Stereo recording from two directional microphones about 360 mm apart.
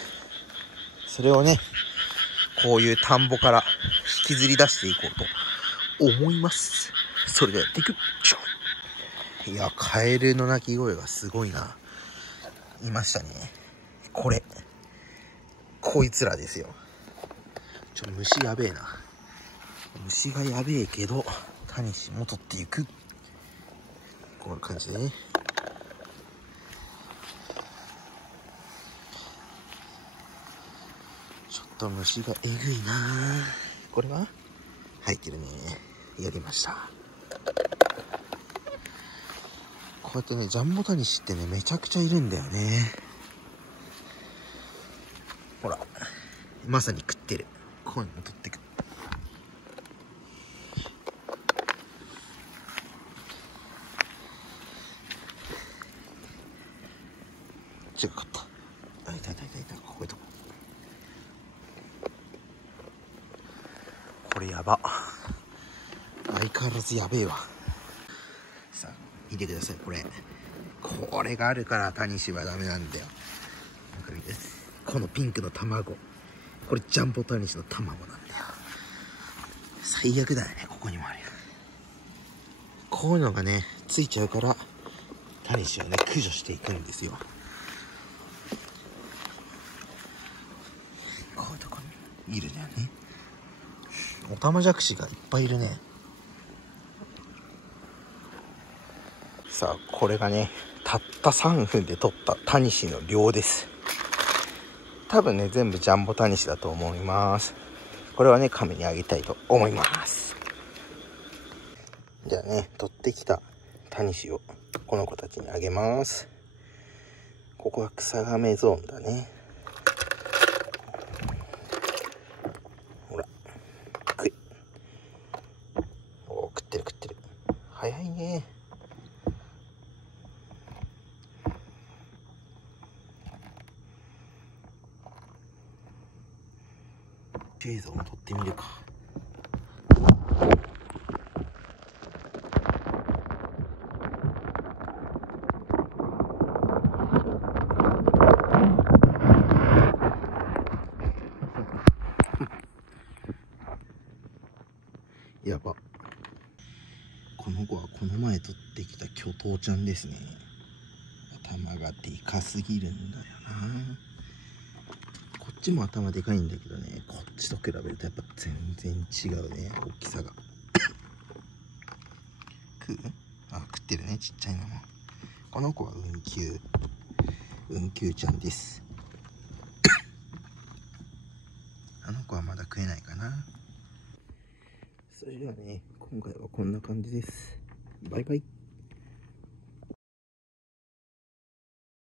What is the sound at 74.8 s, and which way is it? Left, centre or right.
Speech, centre.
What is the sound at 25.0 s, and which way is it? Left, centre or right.
Speech, centre.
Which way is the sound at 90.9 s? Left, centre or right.
Centre.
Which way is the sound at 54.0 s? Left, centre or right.
Centre.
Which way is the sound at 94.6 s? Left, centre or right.
Centre.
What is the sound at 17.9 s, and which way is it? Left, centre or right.
Speech, centre.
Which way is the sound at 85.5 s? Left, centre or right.
Centre.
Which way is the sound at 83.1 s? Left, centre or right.
Centre.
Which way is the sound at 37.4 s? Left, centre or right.
Centre.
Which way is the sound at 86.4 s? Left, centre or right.
Centre.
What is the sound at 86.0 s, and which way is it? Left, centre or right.
Speech, right.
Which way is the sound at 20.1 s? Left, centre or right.
Centre.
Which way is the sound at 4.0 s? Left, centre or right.
Centre.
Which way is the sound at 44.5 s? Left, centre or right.
Centre.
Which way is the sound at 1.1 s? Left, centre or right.
Centre.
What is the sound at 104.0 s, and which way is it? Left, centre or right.
Crushing, centre.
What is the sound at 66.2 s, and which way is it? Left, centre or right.
Speech, centre.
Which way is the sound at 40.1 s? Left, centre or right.
Centre.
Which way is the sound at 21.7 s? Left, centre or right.
Centre.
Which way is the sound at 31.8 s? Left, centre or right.
Centre.